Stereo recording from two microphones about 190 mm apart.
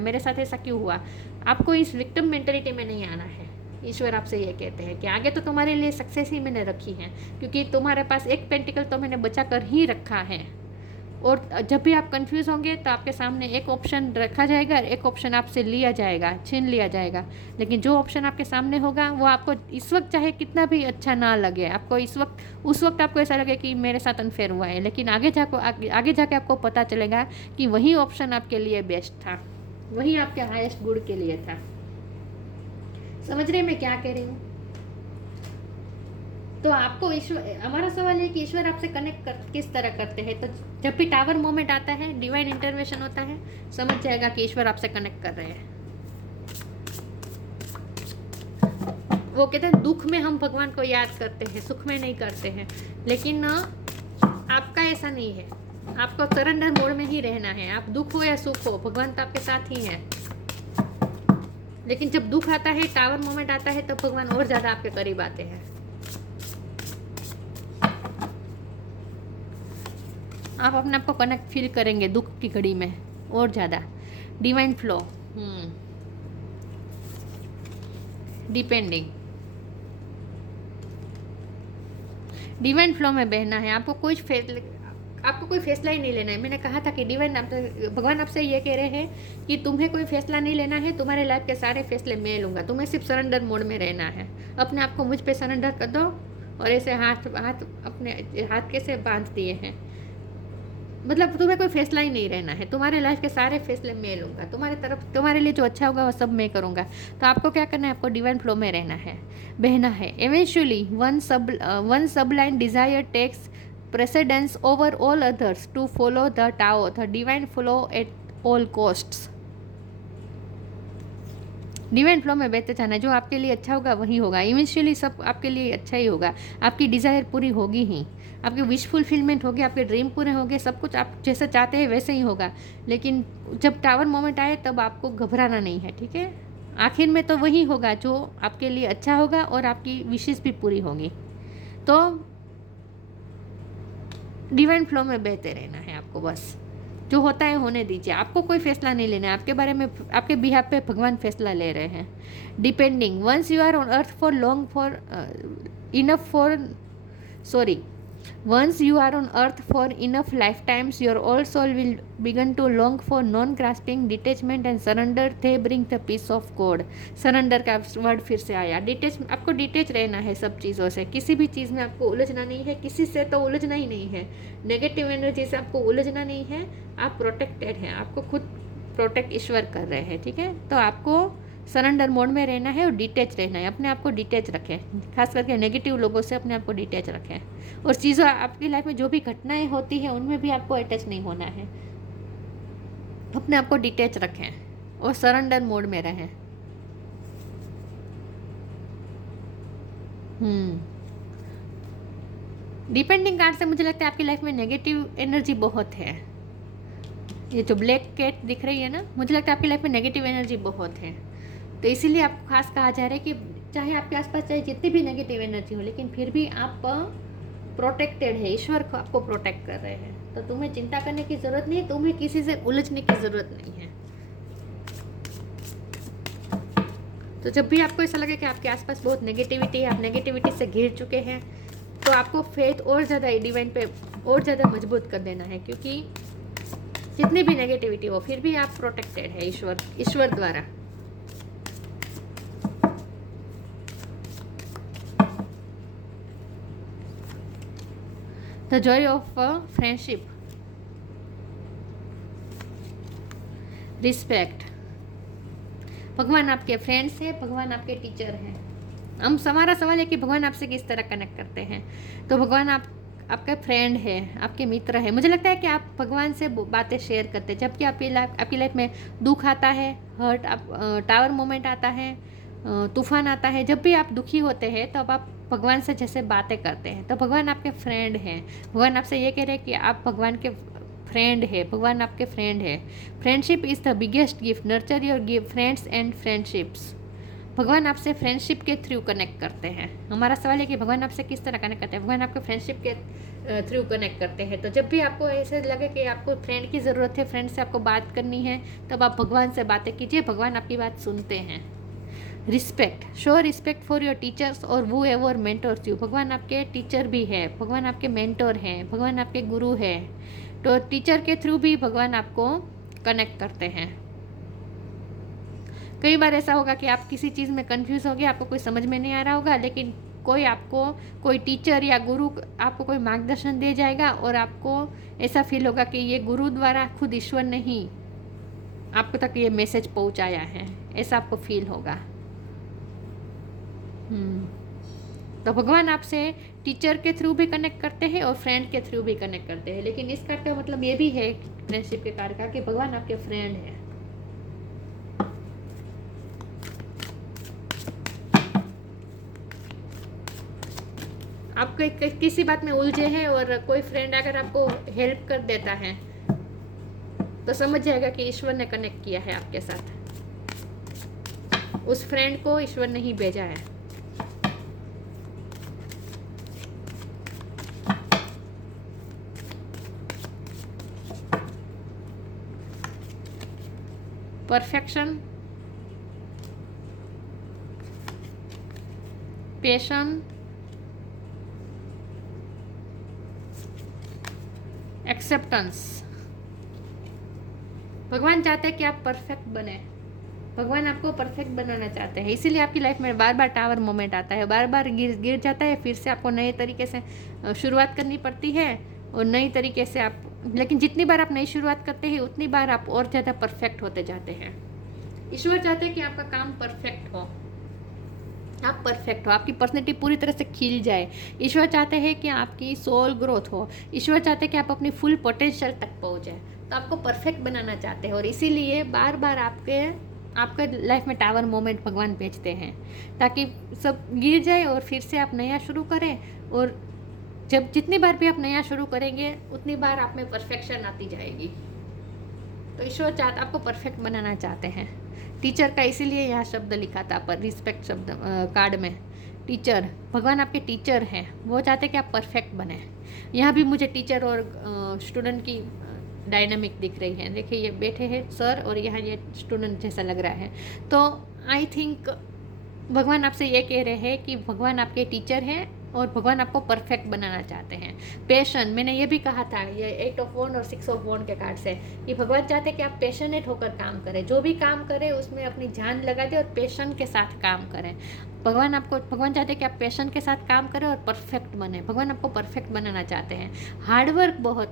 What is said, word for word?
मेरे साथ ऐसा क्यों हुआ। आपको इस विक्टिम मेंटलिटी में नहीं आना है। ईश्वर आपसे ये कहते हैं कि आगे तो तुम्हारे लिए सक्सेस ही मैंने रखी है, क्योंकि तुम्हारे पास एक पेंटिकल तो मैंने बचा कर ही रखा है। और जब भी आप कंफ्यूज होंगे तो आपके सामने एक ऑप्शन रखा जाएगा, एक ऑप्शन आपसे लिया जाएगा, छीन लिया जाएगा। लेकिन जो ऑप्शन आपके सामने होगा वो आपको इस वक्त चाहे कितना भी अच्छा ना लगे, आपको इस वक्त उस वक्त आपको ऐसा लगे कि मेरे साथ अनफेयर हुआ है, लेकिन आगे जाको आगे, आगे जाके आपको पता चलेगा कि वही ऑप्शन आपके लिए बेस्ट था, वही आपके हाईएस्ट गुड के लिए था। समझ रहे मैं क्या कह रही हूँ। तो आपको ईश्वर, हमारा सवाल है कि ईश्वर आपसे कनेक्ट कर, किस तरह करते हैं। तो जब भी टावर मोमेंट आता है, डिवाइन इंटरवेंशन होता है, समझ जाएगा कि ईश्वर आपसे कनेक्ट कर रहे हैं। वो कहते हैं दुख में हम भगवान को याद करते हैं, सुख में नहीं करते हैं। लेकिन आपका ऐसा नहीं है, आपको सरेंडर मोड में ही रहना है। आप दुख हो या सुख हो, भगवान तो आपके साथ ही है। लेकिन जब दुख आता है, टावर मोमेंट आता है, तो भगवान और ज्यादा आपके करीब आते हैं। आप अपने आप को कनेक्ट फील करेंगे दुख की घड़ी में और ज़्यादा। Divine flow, depending, divine flow में बहना है। आपको कोई आपको कोई फैसला ही नहीं लेना है। मैंने कहा था कि डिवाइन भगवान आपसे ये कह रहे हैं कि तुम्हें कोई फैसला नहीं लेना है, तुम्हारे लाइफ के सारे फैसले मैं लूँगा। तुम्हें सिर्फ सरेंडर मोड में रहना है। अपने आप को मुझ पे सरेंडर कर दो। और ऐसे हाथ हाथ अपने हाथ कैसे बांध दिए हैं, मतलब तुम्हें कोई फैसला ही नहीं रहना है। तुम्हारे लाइफ के सारे फैसले मैं लूँगा, तुम्हारे तरफ तुम्हारे लिए जो अच्छा होगा वो सब मैं करूँगा। तो आपको क्या करना है, आपको डिवाइन फ्लो में रहना है, बहना है। इवेंचुअली वन सब one सबलाइन Dzire takes precedence over all others to follow the Tao, the divine flow at all costs. Divine flow में बहते जाना, जो आपके लिए अच्छा होगा वही होगा। इवेंचुअली सब आपके लिए अच्छा ही होगा। आपकी डिज़ायर पूरी होगी ही, आपकी विश फुलफिलमेंट होगी, आपके ड्रीम पूरे होंगे, सब कुछ आप जैसा चाहते हैं वैसे ही होगा। लेकिन जब टावर मोमेंट आए तब आपको घबराना नहीं है, ठीक है। आखिर में तो वही होगा जो आपके लिए अच्छा होगा और आपकी विशेष भी पूरी होगी। तो डिवाइन फ्लो में बहते रहना है आपको, बस जो होता है होने दीजिए। आपको कोई फैसला नहीं लेना है, आपके बारे में आपके बिहाफ पे भगवान फैसला ले रहे हैं। Depending once you are on earth for long for enough for sorry once you are on earth for enough life times your all soul will begin to long for non grasping detachment and surrender थे bring the piece of God. Surrender का word फिर से आया। Detach, आपको detach रहना है सब चीज़ों से। किसी भी चीज़ में आपको उलझना नहीं है, किसी से तो उलझना ही नहीं है। नेगेटिव एनर्जी से आपको उलझना नहीं है। आप प्रोटेक्टेड हैं, आपको खुद प्रोटेक्ट ईश्वर कर रहे हैं, ठीक है। तो आपको सरेंडर मोड में रहना है और डिटेच रहना है। अपने आप को डिटेच रखें, खास करके नेगेटिव लोगों से अपने आप को डिटेच रखें। और चीज़ों आपकी लाइफ में जो भी घटनाएं होती हैं उनमें भी आपको अटैच नहीं होना है। अपने आप को डिटेच रखें और सरेंडर मोड में रहें। हम्म डिपेंडिंग कार्ड से मुझे लगता है आपकी लाइफ में नेगेटिव एनर्जी बहुत है। ये जो ब्लैक कैट दिख रही है ना, मुझे लगता है आपकी लाइफ में नेगेटिव एनर्जी बहुत है। तो इसीलिए आपको खास कहा जा रहा है कि चाहे आपके आसपास चाहे जितनी भी नेगेटिव एनर्जी हो, लेकिन फिर भी आप प्रोटेक्टेड है। ईश्वर आपको प्रोटेक्ट कर रहे हैं। तो तुम्हें चिंता करने की ज़रूरत नहीं है, तुम्हें किसी से उलझने की ज़रूरत नहीं है। तो जब भी आपको ऐसा लगे कि आपके आसपास बहुत नेगेटिविटी है, आप नेगेटिविटी से घिर चुके हैं, तो आपको फेथ और ज़्यादा डिवाइन पे और ज़्यादा मजबूत कर देना है। क्योंकि जितनी भी नेगेटिविटी हो फिर भी आप प्रोटेक्टेड है ईश्वर ईश्वर द्वारा। The Joy of friendship respect, भगवान आपके फ्रेंड्स हैं, भगवान आपके टीचर हैं। हम हमारा सवाल है कि भगवान आपसे किस तरह कनेक्ट करते हैं। तो भगवान आप आपका फ्रेंड है, आपके मित्र है। मुझे लगता है कि आप भगवान से बातें शेयर करते हैं। जबकि आपकी लाइफ आपकी लाइफ में दुख आता है, हर्ट आप टावर मोमेंट आता है, तूफान आता है, जब भी आप दुखी होते हैं तब आप भगवान से जैसे बातें करते हैं। तो भगवान आपके फ्रेंड हैं। भगवान आपसे ये कह रहे हैं कि आप भगवान के फ्रेंड है, भगवान आपके फ्रेंड है। Friendship is the biggest gift, nurture your give friends and friendships. भगवान आपसे फ्रेंडशिप के थ्रू कनेक्ट करते हैं। हमारा सवाल है कि भगवान आपसे किस तरह कनेक्ट करते हैं। भगवान आपके फ्रेंडशिप के थ्रू कनेक्ट करते हैं। तो जब भी आपको ऐसे लगे कि आपको फ्रेंड की ज़रूरत है, फ्रेंड से आपको बात करनी है, तब आप भगवान से बातें कीजिए, भगवान आपकी बात सुनते हैं। Respect, show respect for your teachers और वो एवर मेंटोर्स यू। भगवान आपके टीचर भी है, भगवान आपके मेंटोर हैं, भगवान आपके गुरु है। तो टीचर के थ्रू भी भगवान आपको कनेक्ट करते हैं। कई बार ऐसा होगा कि आप किसी चीज़ में कंफ्यूज हो गए, आपको कोई समझ में नहीं आ रहा होगा, लेकिन कोई आपको कोई टीचर या गुरु आपको कोई मार्गदर्शन दे जाएगा और आपको ऐसा फील होगा कि ये गुरु द्वारा, खुद ईश्वर ने ही आपको तक ये मैसेज पहुंचाया है, ऐसा आपको फील होगा। तो भगवान आपसे टीचर के थ्रू भी कनेक्ट करते हैं और फ्रेंड के थ्रू भी कनेक्ट करते हैं। लेकिन इस कार्ड का मतलब ये भी है फ्रेंडशिप के कार्ड का कि भगवान आपके फ्रेंड है। आप किसी बात में उलझे हैं और कोई फ्रेंड अगर आपको हेल्प कर देता है तो समझ जाएगा कि ईश्वर ने कनेक्ट किया है आपके साथ। उस फ्रेंड को ईश्वर ने ही भेजा है। परफेक्शन, पेशन, एक्सेप्टेंस। भगवान चाहते हैं कि आप परफेक्ट बने, भगवान आपको परफेक्ट बनाना चाहते हैं। इसीलिए आपकी लाइफ में बार बार टावर मोमेंट आता है, बार बार गिर गिर जाता है, फिर से आपको नए तरीके से शुरुआत करनी पड़ती है और नई तरीके से आप, लेकिन जितनी बार आप नई शुरुआत करते हैं उतनी बार आप और ज़्यादा परफेक्ट होते जाते हैं। ईश्वर चाहते हैं कि आपका काम परफेक्ट हो, आप परफेक्ट हो, आपकी पर्सनैलिटी पूरी तरह से खिल जाए। ईश्वर चाहते हैं कि आपकी सोल ग्रोथ हो। ईश्वर चाहते हैं कि आप अपनी फुल पोटेंशियल तक पहुँच जाए। तो आपको परफेक्ट बनाना चाहते हैं और इसीलिए बार बार आपके आपके लाइफ में टावर मोमेंट भगवान भेजते हैं ताकि सब गिर जाए और फिर से आप नया शुरू करें। और जब जितनी बार भी आप नया शुरू करेंगे उतनी बार आप में परफेक्शन आती जाएगी। तो ईश्वर चाहते आपको परफेक्ट बनाना चाहते हैं। टीचर का इसीलिए यहाँ शब्द लिखा था पर रिस्पेक्ट शब्द कार्ड में, टीचर, भगवान आपके टीचर हैं, वो चाहते कि आप परफेक्ट बने। यहाँ भी मुझे टीचर और स्टूडेंट की डायनामिक दिख रही है। देखिए ये बैठे हैं सर और यहाँ ये स्टूडेंट जैसा लग रहा है। तो आई थिंक भगवान आपसे ये कह रहे हैं कि भगवान आपके टीचर हैं और भगवान आपको परफेक्ट बनाना चाहते हैं। पेशन, मैंने ये भी कहा था ये एट ऑफ वॉन्ड और सिक्स ऑफ वॉन्ड के कार्ड से कि भगवान चाहते हैं कि आप पैशनेट होकर काम करें, जो भी काम करें उसमें अपनी जान लगा दें और पैशन के साथ काम करें। भगवान आपको भगवान चाहते हैं कि आप पैशन के साथ काम करें और परफेक्ट बने। भगवान आपको परफेक्ट बनाना चाहते हैं। हार्डवर्क बहुत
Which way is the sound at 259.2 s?
60° right (ahead or behind).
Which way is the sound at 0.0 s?
65° right (ahead or behind).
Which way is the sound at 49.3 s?
65° right (ahead or behind).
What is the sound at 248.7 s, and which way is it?
A woman's voice, 60° right (ahead or behind).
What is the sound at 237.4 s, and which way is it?
A woman's voice, 60° right (ahead or behind).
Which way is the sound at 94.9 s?
65° right (ahead or behind).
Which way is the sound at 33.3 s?
50° right (ahead or behind).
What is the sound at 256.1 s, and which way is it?
A woman's voice, 60° right (ahead or behind).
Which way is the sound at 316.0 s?
60° right (ahead or behind).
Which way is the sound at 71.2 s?
60° right (ahead or behind).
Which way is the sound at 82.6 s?
60° right (ahead or behind).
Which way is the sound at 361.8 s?
60° right (ahead or behind).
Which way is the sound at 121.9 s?
60° right (ahead or behind).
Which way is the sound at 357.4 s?
60° right (ahead or behind).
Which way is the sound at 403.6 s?
65° right (ahead or behind).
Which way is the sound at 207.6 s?
60° right (ahead or behind).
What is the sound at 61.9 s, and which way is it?
A woman's voice, 65° right (ahead or behind).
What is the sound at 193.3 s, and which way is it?
A woman's voice, 50° right (ahead or behind).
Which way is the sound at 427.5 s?
60° right (ahead or behind).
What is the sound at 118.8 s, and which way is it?
A woman's voice, 60° right (ahead or behind).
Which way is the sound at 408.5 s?
65° right (ahead or behind).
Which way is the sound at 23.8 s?
60° right (ahead or behind).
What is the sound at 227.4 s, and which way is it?
Speech, 65° right (ahead or behind).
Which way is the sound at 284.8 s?
55° right (ahead or behind).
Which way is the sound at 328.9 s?
60° right (ahead or behind).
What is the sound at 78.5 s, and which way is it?
A woman's voice, 60° right (ahead or behind).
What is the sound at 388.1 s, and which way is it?
A woman's voice, 65° right (ahead or behind).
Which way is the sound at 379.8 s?
60° right (ahead or behind).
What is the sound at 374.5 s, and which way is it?
A woman's voice, 60° right (ahead or behind).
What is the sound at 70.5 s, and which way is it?
A woman's voice, 65° right (ahead or behind).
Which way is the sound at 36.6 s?
45° right (ahead or behind).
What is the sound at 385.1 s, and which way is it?
A woman's voice, 60° right (ahead or behind).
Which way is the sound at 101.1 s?
55° right (ahead or behind).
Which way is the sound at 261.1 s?
55° right (ahead or behind).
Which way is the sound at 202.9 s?
60° right (ahead or behind).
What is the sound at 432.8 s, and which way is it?
A woman's voice, 70° right (ahead or behind).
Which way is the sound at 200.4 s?
60° right (ahead or behind).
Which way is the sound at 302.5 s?
55° right (ahead or behind).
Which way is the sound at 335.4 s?
60° right (ahead or behind).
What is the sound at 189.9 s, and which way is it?
A woman's voice, 40° right (ahead or behind).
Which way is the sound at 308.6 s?
60° right (ahead or behind).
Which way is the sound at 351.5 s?
60° right (ahead or behind).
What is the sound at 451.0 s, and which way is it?
A woman's voice, 65° right (ahead or behind).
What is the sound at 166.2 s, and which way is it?
A woman's voice, 60° right (ahead or behind).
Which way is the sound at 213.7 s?
50° right (ahead or behind).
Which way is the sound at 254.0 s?
65° right (ahead or behind).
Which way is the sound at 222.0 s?
50° right (ahead or behind).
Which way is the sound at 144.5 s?
60° right (ahead or behind).